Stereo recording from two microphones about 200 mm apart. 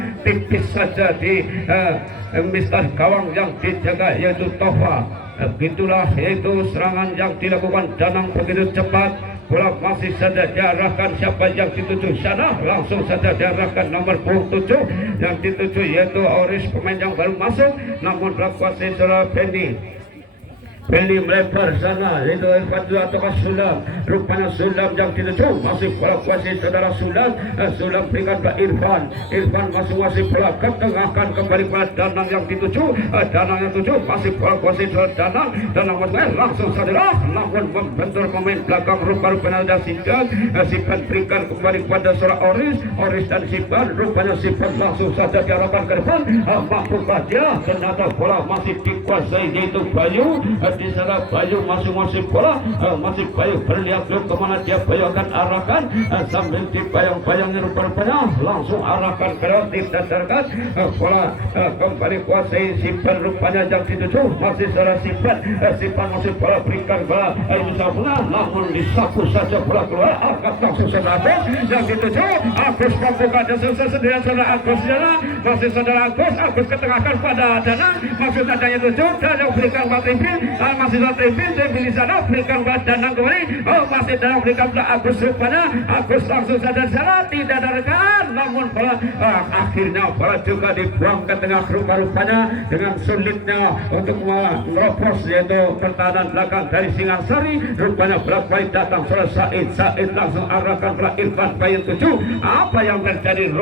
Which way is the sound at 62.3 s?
55° right (ahead or behind).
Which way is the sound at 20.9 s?
60° right (ahead or behind).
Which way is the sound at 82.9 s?
50° right (ahead or behind).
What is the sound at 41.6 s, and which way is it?
A man's voice, 60° right (ahead or behind).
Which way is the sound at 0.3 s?
50° right (ahead or behind).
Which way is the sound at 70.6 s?
60° right (ahead or behind).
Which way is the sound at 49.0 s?
30° right (ahead or behind).